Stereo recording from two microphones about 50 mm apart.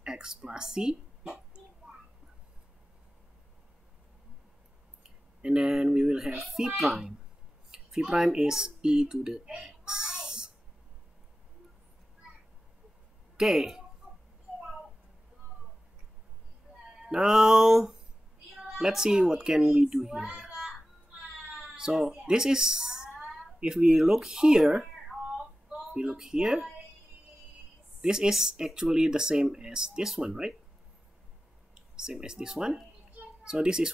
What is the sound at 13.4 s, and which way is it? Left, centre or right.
Speech, centre.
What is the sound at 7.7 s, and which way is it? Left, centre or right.
Speech, centre.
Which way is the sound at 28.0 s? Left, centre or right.
Centre.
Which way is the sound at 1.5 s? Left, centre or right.
Centre.